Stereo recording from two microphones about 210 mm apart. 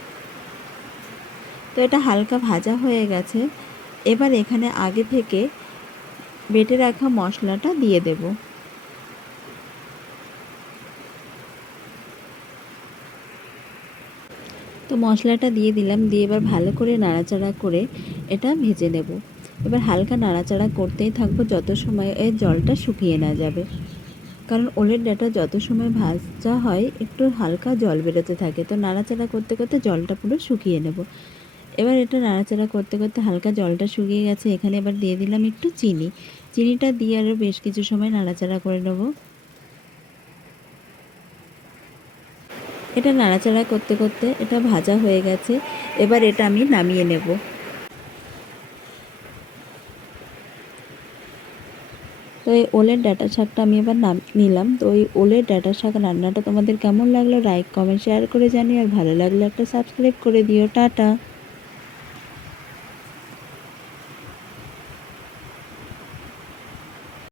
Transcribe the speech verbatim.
তো এটা হালকা ভাজা হয়ে গেছে। এবার এখানে আগে থেকে বেটে রাখা মশলাটা দিয়ে দেব। তো মশলাটা দিয়ে দিলাম, দিয়ে এবার ভালো করে নাড়াচাড়া করে এটা ভেজে নেব। এবার হালকা নাড়াচাড়া করতেই থাকবো যত সময় এর জলটা শুকিয়ে না যাবে, কারণ ওলের ডাঁটা যত সময় ভাজা হয় একটু হালকা জল বেরোতে থাকে। তো নাড়াচাড়া করতে করতে জলটা পুরো শুকিয়ে নেব। এবার এটা নাড়াচাড়া করতে করতে হালকা জলটা শুকিয়ে গেছে। এখানে এবার দিয়ে দিলাম একটু চিনি। চিনিটা দিয়ে আরও বেশ কিছু সময় নাড়াচাড়া করে নেব। এটা নাড়াচাড়া করতে করতে এটা ভাজা হয়ে গেছে। এবার এটা আমি নামিয়ে নেব। তো এই ওলের ডাঁটা শাকটা আমি এবার নাম নিলাম। তো ওই ওলের ডাঁটা শাক রান্নাটা তোমাদের কেমন লাগলো লাইক কমেন্ট শেয়ার করে জানিও, আর ভালো লাগলে একটা সাবস্ক্রাইব করে দিও। টাটা।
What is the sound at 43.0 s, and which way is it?
Speech, 25° left (ahead or behind).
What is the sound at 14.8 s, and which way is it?
Speech, 20° left (ahead or behind).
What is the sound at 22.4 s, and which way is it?
Speech, 15° left (ahead or behind).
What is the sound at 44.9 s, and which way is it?
Speech, 20° left (ahead or behind).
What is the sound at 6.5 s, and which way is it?
Speech, 25° left (ahead or behind).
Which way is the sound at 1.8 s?
25° left (ahead or behind).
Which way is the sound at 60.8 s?
30° left (ahead or behind).